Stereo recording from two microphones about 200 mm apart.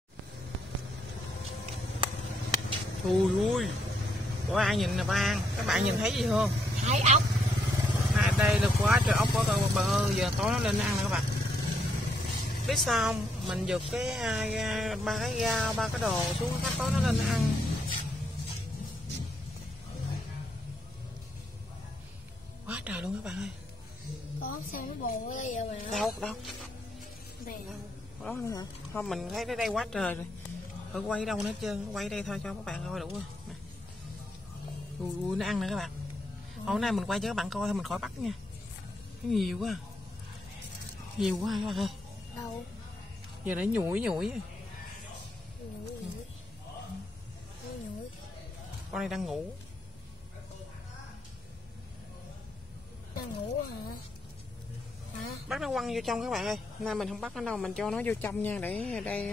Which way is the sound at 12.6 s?
Centre (ahead or behind).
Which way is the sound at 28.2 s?
15° left (ahead or behind).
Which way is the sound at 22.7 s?
5° right (ahead or behind).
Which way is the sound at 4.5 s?
Centre (ahead or behind).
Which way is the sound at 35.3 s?
Centre (ahead or behind).